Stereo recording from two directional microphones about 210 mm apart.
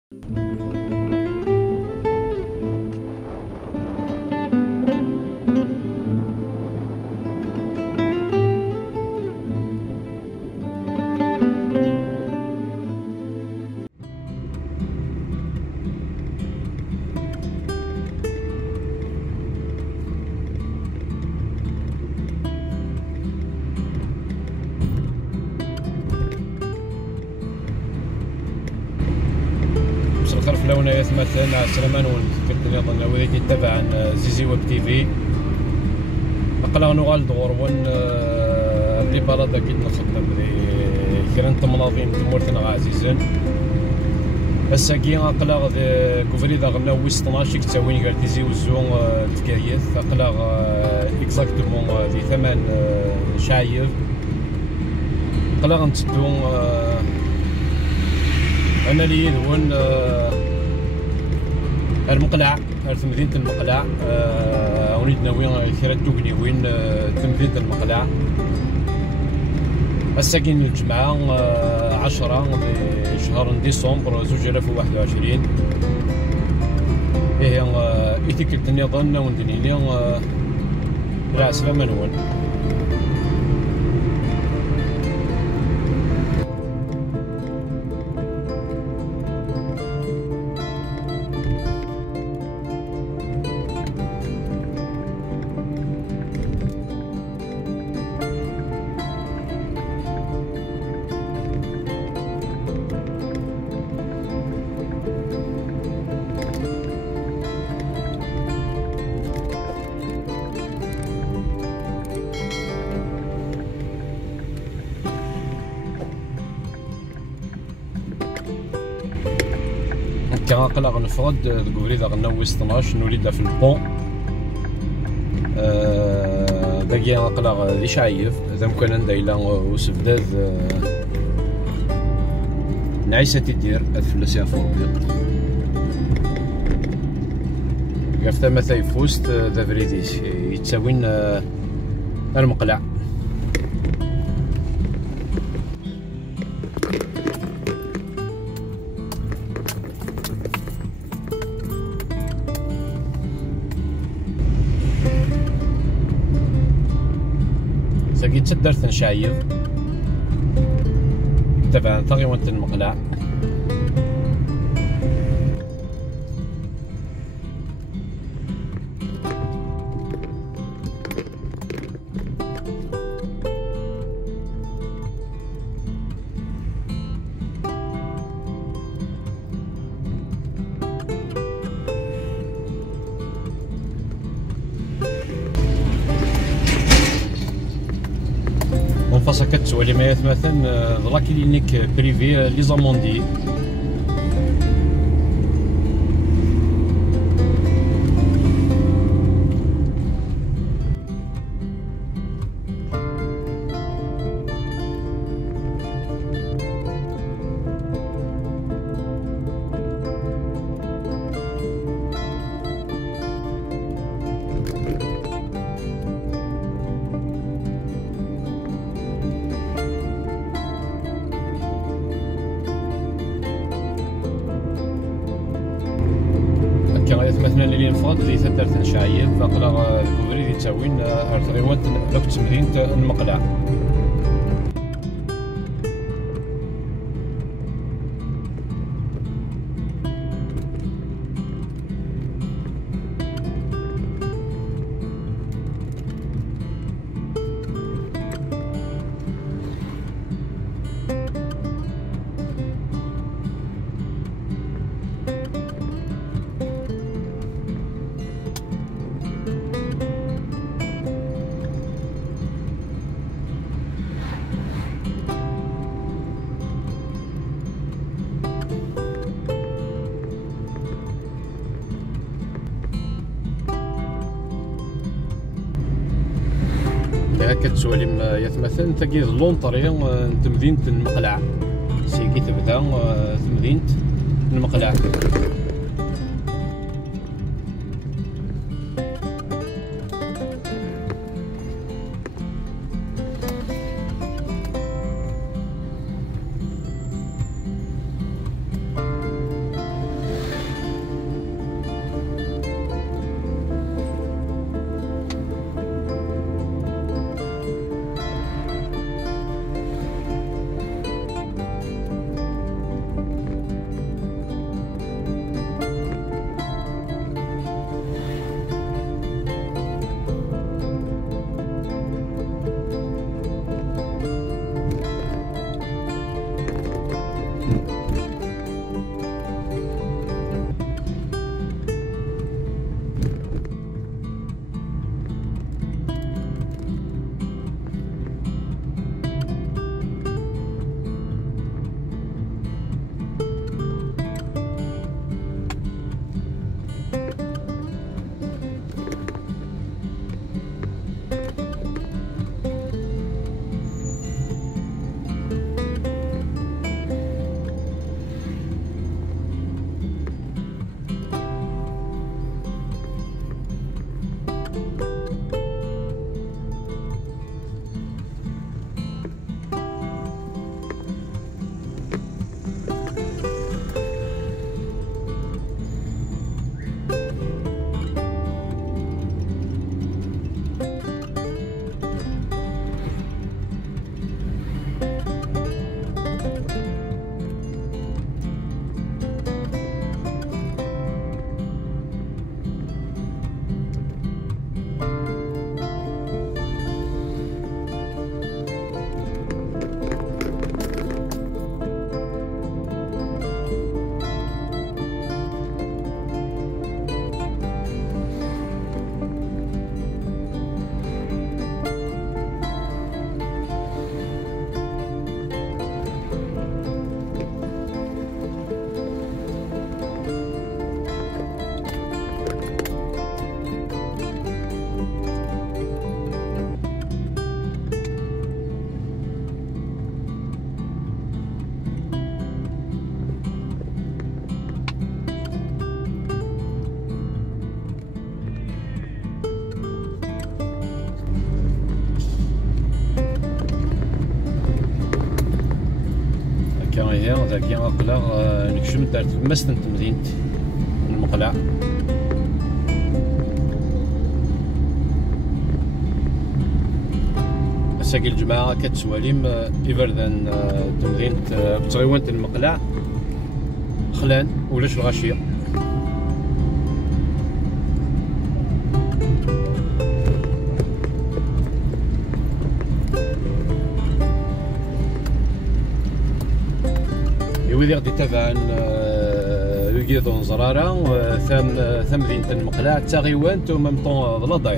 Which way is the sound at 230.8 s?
30° left (ahead or behind).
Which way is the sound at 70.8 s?
30° left (ahead or behind).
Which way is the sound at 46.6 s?
30° left (ahead or behind).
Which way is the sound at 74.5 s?
25° left (ahead or behind).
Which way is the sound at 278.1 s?
25° left (ahead or behind).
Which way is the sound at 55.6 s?
25° left (ahead or behind).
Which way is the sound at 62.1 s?
30° left (ahead or behind).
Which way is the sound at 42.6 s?
30° left (ahead or behind).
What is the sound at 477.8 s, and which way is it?
Speech, 30° left (ahead or behind).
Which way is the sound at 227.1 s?
30° left (ahead or behind).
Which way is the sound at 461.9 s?
40° left (ahead or behind).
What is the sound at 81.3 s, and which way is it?
Speech, 30° left (ahead or behind).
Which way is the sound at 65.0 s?
30° left (ahead or behind).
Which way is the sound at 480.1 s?
25° left (ahead or behind).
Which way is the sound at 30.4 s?
30° left (ahead or behind).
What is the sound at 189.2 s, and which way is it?
Speech, 30° left (ahead or behind).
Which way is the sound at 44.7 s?
30° left (ahead or behind).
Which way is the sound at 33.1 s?
30° left (ahead or behind).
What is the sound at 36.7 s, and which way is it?
Speech, 30° left (ahead or behind).